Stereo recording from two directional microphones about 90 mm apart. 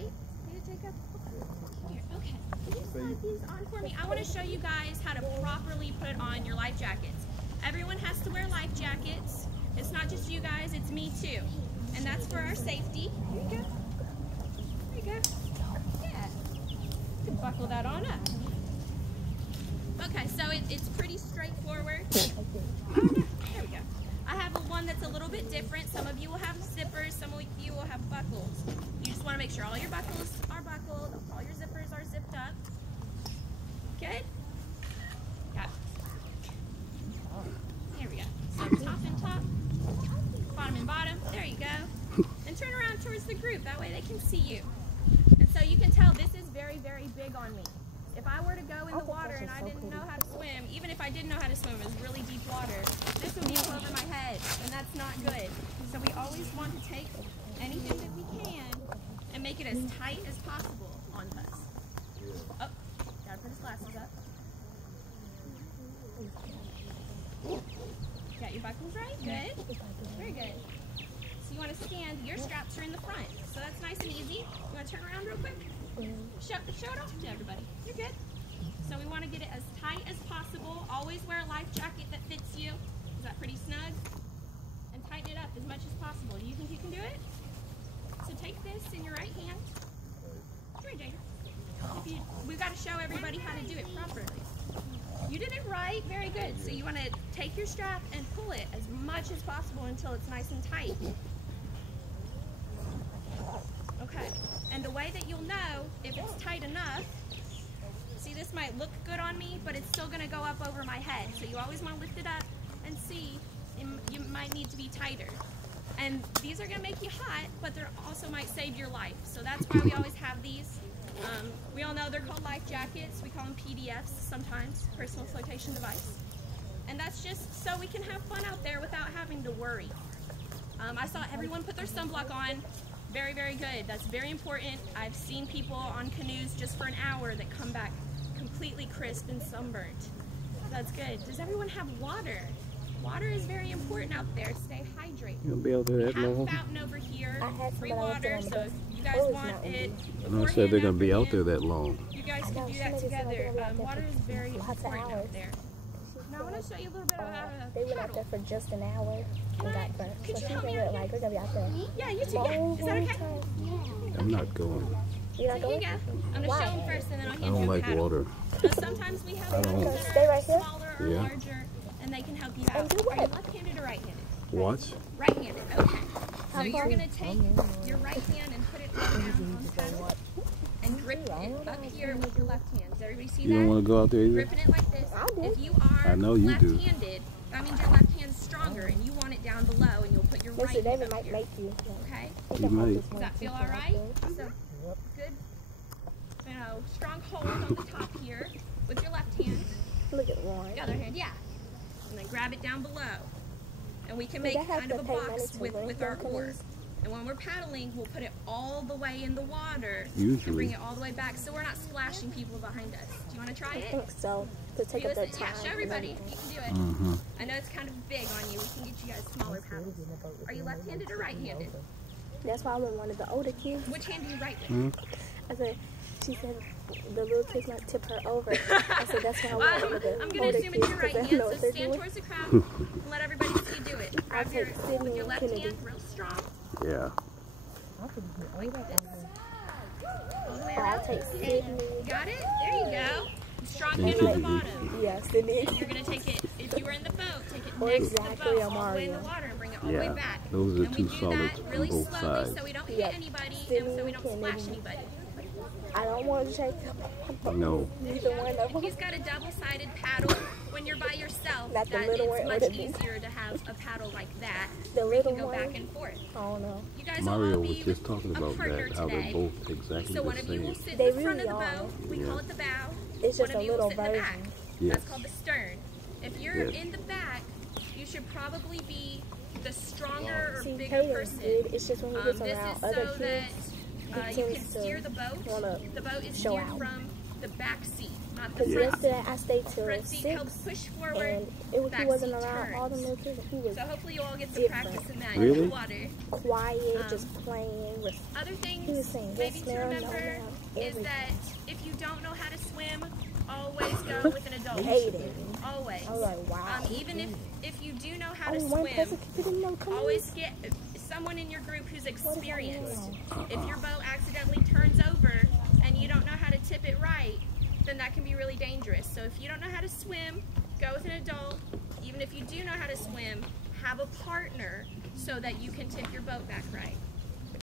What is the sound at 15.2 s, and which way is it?
A woman's voice, 5° right (ahead or behind).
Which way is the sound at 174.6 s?
5° left (ahead or behind).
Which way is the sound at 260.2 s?
10° left (ahead or behind).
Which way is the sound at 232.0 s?
10° left (ahead or behind).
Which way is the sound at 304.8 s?
30° right (ahead or behind).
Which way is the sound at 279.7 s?
5° left (ahead or behind).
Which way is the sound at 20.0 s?
Centre (ahead or behind).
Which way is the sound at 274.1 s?
5° right (ahead or behind).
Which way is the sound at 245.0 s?
30° right (ahead or behind).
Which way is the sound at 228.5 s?
10° left (ahead or behind).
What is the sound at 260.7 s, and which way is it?
A woman's voice, centre (ahead or behind).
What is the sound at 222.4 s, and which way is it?
Speech, 40° right (ahead or behind).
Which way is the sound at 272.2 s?
Centre (ahead or behind).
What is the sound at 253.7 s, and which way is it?
Speech, 30° right (ahead or behind).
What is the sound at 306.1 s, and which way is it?
Speech, 35° right (ahead or behind).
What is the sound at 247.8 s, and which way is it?
Speech, 30° right (ahead or behind).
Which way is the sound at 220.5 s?
10° left (ahead or behind).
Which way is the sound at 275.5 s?
5° right (ahead or behind).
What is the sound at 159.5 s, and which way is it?
Speech, 5° right (ahead or behind).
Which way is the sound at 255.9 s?
30° right (ahead or behind).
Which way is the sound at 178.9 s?
10° left (ahead or behind).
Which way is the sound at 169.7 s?
30° right (ahead or behind).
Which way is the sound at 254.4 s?
Centre (ahead or behind).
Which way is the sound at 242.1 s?
Centre (ahead or behind).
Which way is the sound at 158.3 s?
30° right (ahead or behind).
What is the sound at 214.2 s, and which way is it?
Speech, 35° right (ahead or behind).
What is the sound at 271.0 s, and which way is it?
Speech, 25° right (ahead or behind).